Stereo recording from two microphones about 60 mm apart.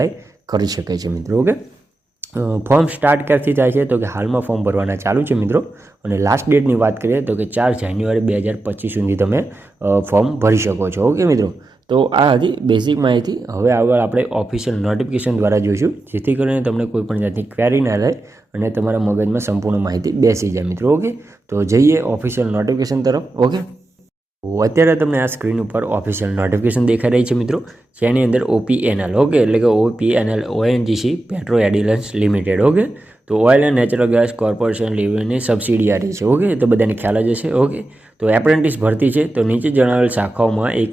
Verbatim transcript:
કરી શકાય છે મિત્રો. ઓકે, ફોર્મ સ્ટાર્ટ ક્યારથી થાય છે તો કે હાલમાં ફોર્મ ભરવાના ચાલુ છે મિત્રો. અને લાસ્ટ ડેટની વાત કરીએ તો કે ચાર જાન્યુઆરી બે હજાર પચીસ સુધી તમે ફોર્મ ભરી શકો છો. ઓકે મિત્રો, તો આ હતી બેઝિક માહિતી. હવે આગળ આપણે ઓફિશિયલ નોટિફિકેશન દ્વારા જોઈશું, જેથી કરીને તમને કોઈ પણ જાતની ક્વેરી ના રહે અને તમારા મગજમાં સંપૂર્ણ માહિતી બેસી જાય મિત્રો. ઓકે, તો જઈએ ઓફિશિયલ નોટિફિકેશન તરફ. ઓકે, અત્યારે તમને આ સ્ક્રીન ઉપર ઓફિશિયલ નોટિફિકેશન દેખાઈ રહી છે મિત્રો, જેની અંદર ઓપીએનએલ. ઓકે, એટલે કે ઓપીએનએલ ઓએનજીસી પેટ્રો એડિલન્સ લિમિટેડ. ઓકે, તો oil and natural gas corporation લિમિટેડની સબસિડિયારી છે. ઓકે, તો બધાને ખ્યાલ જ હશે. ઓકે, તો એપ્રેન્ટિસ ભરતી છે. તો નીચે જણાવેલ શાખાઓમાં એક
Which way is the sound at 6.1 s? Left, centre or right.
Right.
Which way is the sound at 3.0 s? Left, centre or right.
Right.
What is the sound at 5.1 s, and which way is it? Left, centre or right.
Speech, right.